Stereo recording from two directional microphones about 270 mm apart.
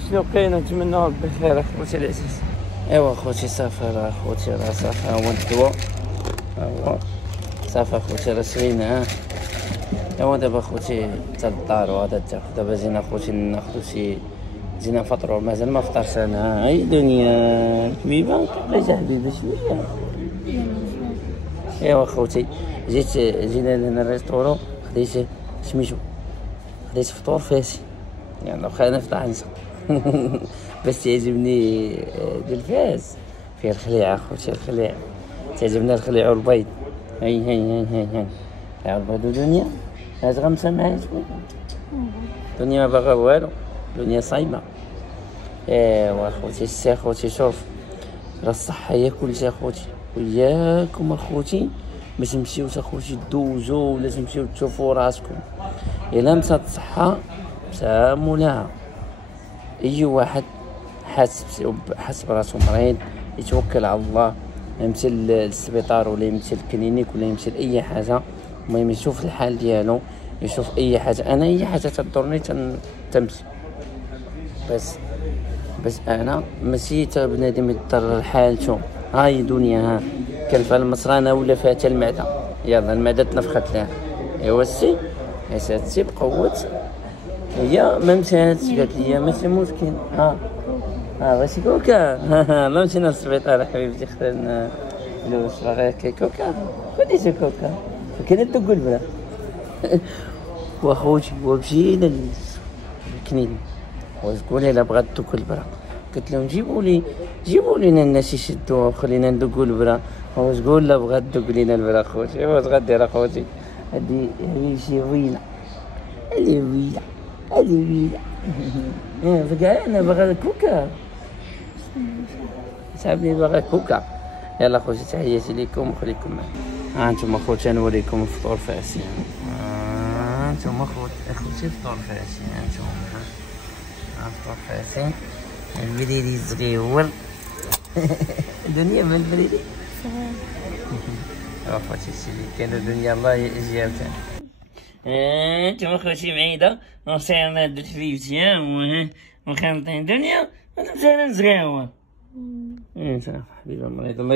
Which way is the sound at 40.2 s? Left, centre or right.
Centre.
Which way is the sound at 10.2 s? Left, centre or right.
Centre.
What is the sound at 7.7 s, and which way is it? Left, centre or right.
A man's voice, centre.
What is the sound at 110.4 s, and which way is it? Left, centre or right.
Speech, centre.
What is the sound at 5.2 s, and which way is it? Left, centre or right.
Speech, right.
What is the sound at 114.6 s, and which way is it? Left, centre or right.
Speech, centre.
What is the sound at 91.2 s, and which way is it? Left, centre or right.
Speech, centre.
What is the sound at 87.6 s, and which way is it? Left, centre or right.
Speech, centre.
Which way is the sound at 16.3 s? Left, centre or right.
Right.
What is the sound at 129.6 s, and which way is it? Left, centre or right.
Cattle, centre.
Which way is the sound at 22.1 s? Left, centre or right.
Centre.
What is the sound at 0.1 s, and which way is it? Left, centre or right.
A man's voice, centre.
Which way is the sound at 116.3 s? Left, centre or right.
Centre.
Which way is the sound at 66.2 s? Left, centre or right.
Centre.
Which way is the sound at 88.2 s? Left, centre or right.
Centre.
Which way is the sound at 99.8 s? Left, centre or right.
Centre.